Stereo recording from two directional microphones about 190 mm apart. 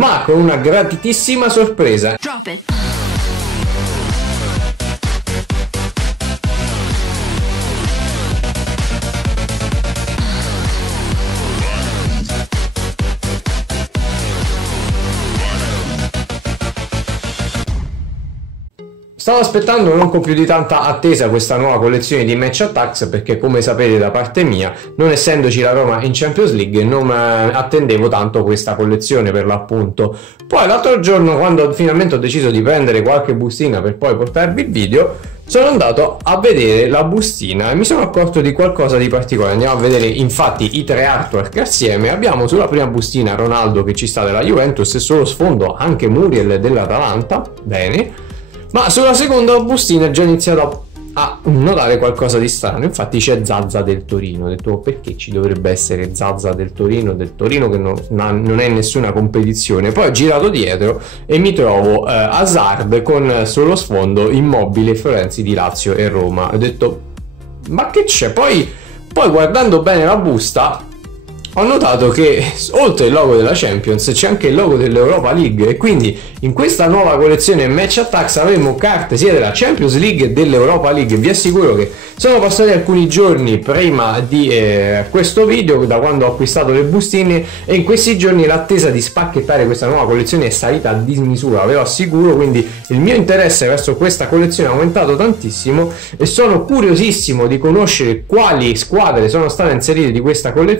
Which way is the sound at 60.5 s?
35° right (ahead or behind).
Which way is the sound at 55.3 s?
45° right (ahead or behind).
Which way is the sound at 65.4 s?
45° right (ahead or behind).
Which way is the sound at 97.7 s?
45° right (ahead or behind).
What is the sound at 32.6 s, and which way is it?
Speech, 40° right (ahead or behind).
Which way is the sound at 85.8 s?
50° right (ahead or behind).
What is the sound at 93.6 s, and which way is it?
Speech, 50° right (ahead or behind).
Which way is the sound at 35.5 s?
45° right (ahead or behind).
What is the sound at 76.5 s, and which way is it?
Speech, 45° right (ahead or behind).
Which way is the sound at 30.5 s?
35° right (ahead or behind).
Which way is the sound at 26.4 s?
35° right (ahead or behind).